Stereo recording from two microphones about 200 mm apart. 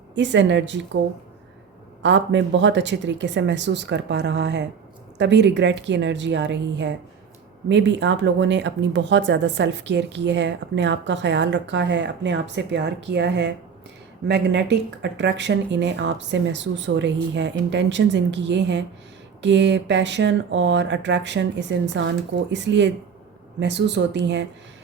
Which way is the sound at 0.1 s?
60° right (ahead or behind).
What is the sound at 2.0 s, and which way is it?
Speech, 65° right (ahead or behind).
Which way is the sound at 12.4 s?
60° right (ahead or behind).